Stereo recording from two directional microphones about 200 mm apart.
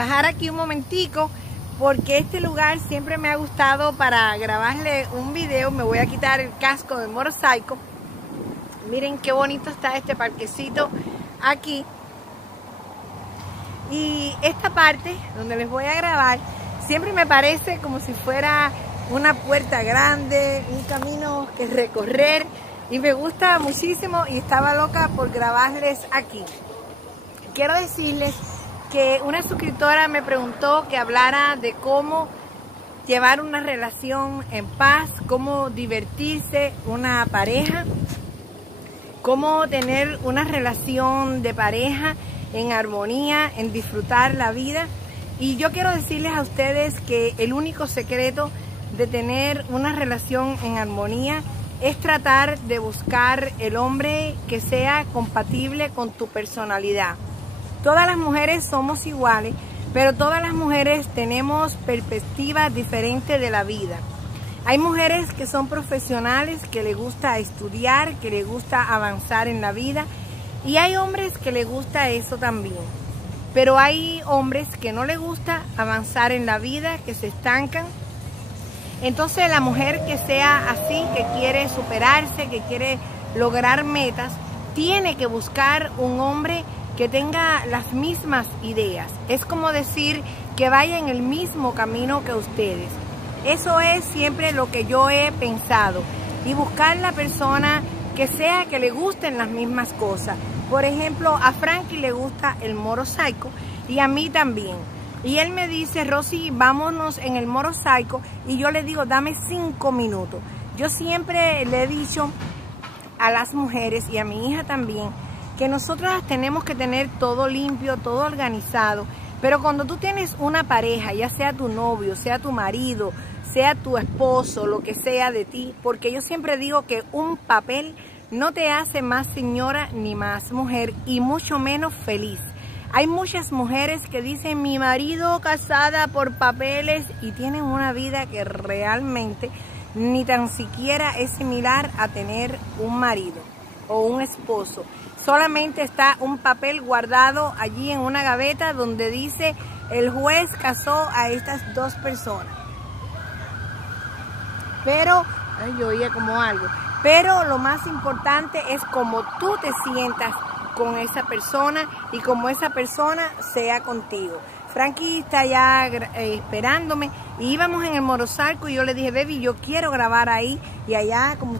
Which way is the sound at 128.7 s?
10° right (ahead or behind).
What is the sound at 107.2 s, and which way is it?
Speech, 5° right (ahead or behind).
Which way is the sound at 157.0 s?
10° right (ahead or behind).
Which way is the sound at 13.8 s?
10° right (ahead or behind).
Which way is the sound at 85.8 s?
5° right (ahead or behind).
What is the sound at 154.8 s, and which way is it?
Speech, 15° right (ahead or behind).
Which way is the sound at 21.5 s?
15° right (ahead or behind).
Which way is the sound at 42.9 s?
5° right (ahead or behind).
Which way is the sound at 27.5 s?
15° right (ahead or behind).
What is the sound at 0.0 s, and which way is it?
Speech, centre (ahead or behind).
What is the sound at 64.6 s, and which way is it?
Speech, 5° right (ahead or behind).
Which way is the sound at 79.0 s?
5° right (ahead or behind).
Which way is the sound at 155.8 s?
Centre (ahead or behind).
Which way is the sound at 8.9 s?
5° right (ahead or behind).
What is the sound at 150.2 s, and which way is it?
Speech, 10° right (ahead or behind).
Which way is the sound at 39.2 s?
5° right (ahead or behind).